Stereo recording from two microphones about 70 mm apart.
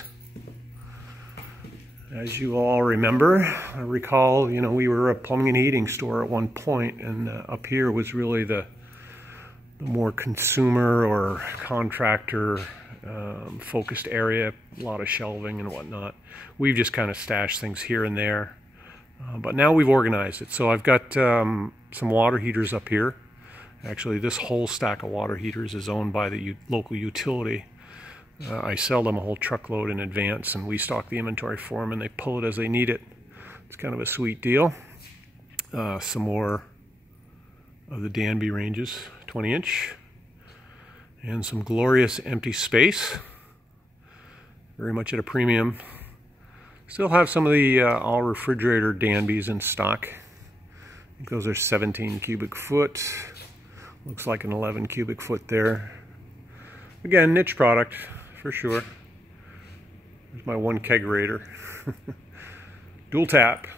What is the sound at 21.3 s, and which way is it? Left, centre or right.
Speech, right.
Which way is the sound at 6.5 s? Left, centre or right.
Right.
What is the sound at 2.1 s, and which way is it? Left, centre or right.
Speech, right.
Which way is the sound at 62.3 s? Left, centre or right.
Right.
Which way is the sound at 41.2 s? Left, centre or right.
Centre.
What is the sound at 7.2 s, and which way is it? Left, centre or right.
Speech, right.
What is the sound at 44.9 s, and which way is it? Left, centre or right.
Speech, centre.